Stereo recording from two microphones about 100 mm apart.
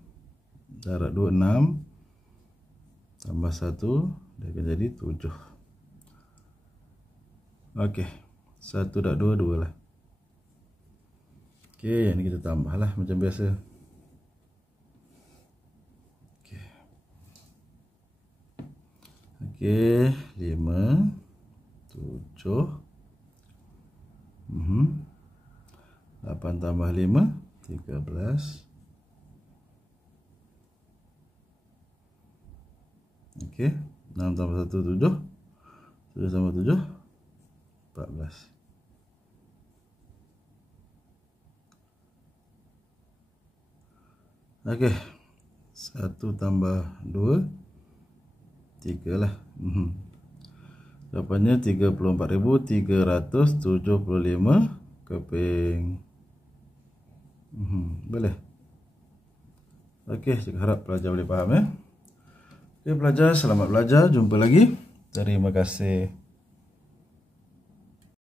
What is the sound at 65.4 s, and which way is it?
Speech, 5° right (ahead or behind).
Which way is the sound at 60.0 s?
20° left (ahead or behind).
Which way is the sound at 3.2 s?
Centre (ahead or behind).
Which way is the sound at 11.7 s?
15° right (ahead or behind).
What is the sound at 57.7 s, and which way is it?
Speech, 10° left (ahead or behind).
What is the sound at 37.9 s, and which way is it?
Speech, centre (ahead or behind).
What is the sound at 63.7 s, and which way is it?
Speech, 30° left (ahead or behind).